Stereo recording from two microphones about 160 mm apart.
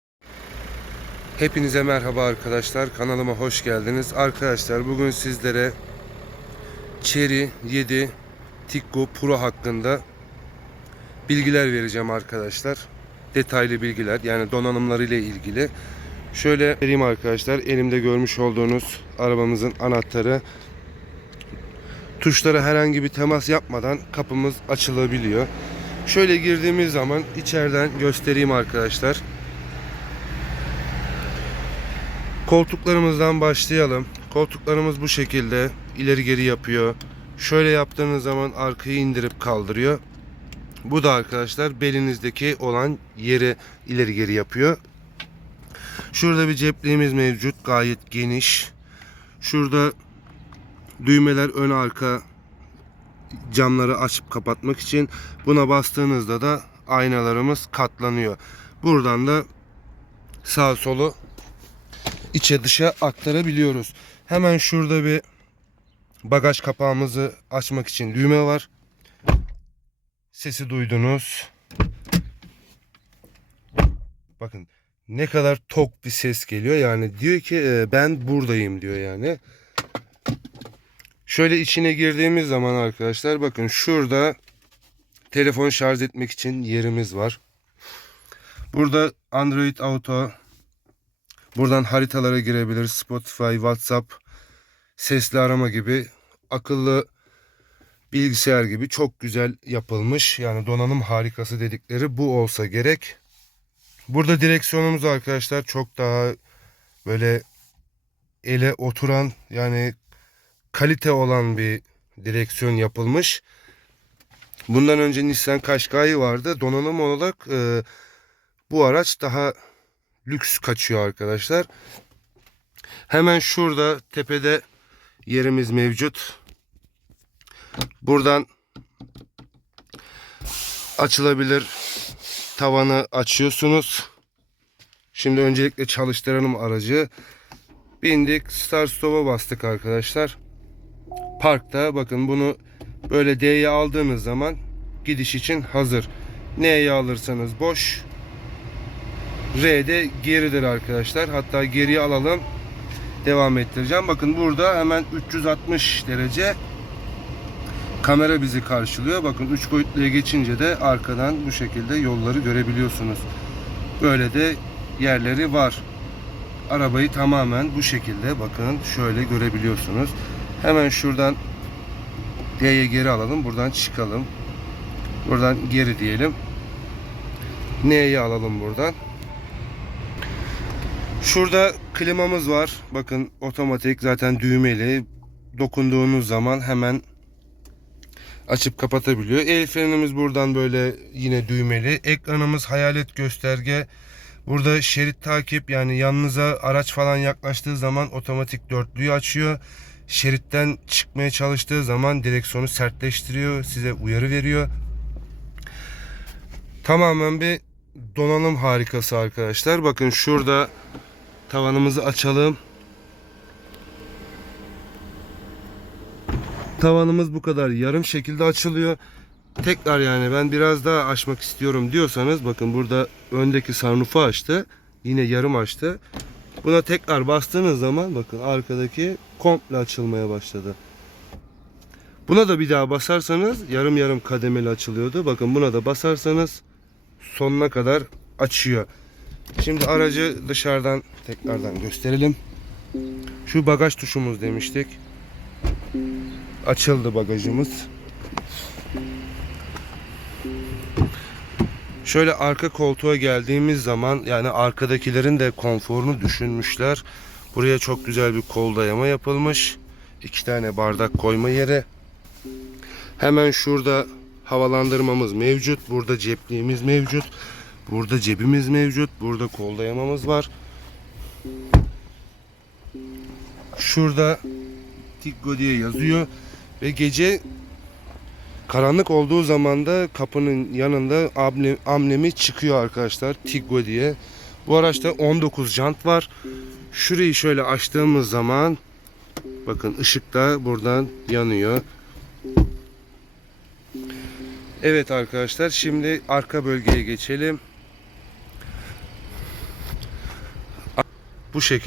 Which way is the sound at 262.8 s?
15° left (ahead or behind).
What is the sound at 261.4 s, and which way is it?
Speech, 25° left (ahead or behind).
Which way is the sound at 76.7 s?
20° right (ahead or behind).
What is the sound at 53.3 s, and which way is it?
Speech, 15° left (ahead or behind).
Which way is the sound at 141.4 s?
5° left (ahead or behind).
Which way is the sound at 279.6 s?
5° left (ahead or behind).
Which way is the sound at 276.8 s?
Centre (ahead or behind).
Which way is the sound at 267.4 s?
15° left (ahead or behind).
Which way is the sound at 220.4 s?
5° left (ahead or behind).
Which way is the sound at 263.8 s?
35° left (ahead or behind).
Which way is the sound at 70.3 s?
Centre (ahead or behind).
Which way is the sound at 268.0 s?
15° left (ahead or behind).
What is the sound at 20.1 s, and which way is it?
Speech, 30° left (ahead or behind).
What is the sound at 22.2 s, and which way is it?
A man's voice, 10° left (ahead or behind).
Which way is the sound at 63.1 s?
30° left (ahead or behind).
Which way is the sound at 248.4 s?
55° left (ahead or behind).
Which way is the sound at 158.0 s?
10° left (ahead or behind).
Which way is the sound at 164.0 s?
10° left (ahead or behind).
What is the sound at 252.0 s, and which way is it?
Speech, centre (ahead or behind).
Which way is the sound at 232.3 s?
5° right (ahead or behind).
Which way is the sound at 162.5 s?
10° left (ahead or behind).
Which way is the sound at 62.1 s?
30° left (ahead or behind).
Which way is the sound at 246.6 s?
10° left (ahead or behind).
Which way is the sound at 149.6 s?
5° left (ahead or behind).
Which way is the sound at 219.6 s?
5° right (ahead or behind).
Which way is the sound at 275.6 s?
25° right (ahead or behind).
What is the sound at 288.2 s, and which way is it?
Speech, 30° left (ahead or behind).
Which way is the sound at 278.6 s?
10° left (ahead or behind).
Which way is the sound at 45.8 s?
10° left (ahead or behind).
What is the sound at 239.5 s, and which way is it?
Speech, 30° left (ahead or behind).